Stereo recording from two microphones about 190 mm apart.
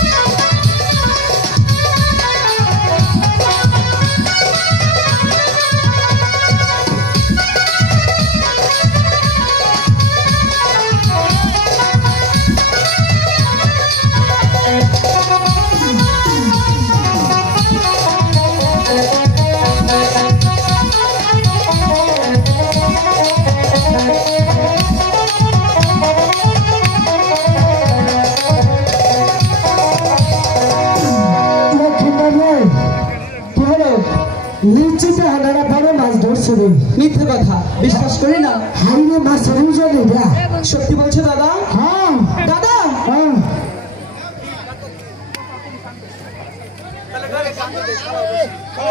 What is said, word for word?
নিশ্চিত হানারা বড় মাছ ধরছে রে। মিথ্যে কথা, বিশ্বাস করি না। হাই রে মাছ ধরছে রে। সত্যি বলছো দাদা? হ্যাঁ দাদা। হ্যাঁ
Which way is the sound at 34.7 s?
60° left (ahead or behind).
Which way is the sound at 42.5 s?
60° left (ahead or behind).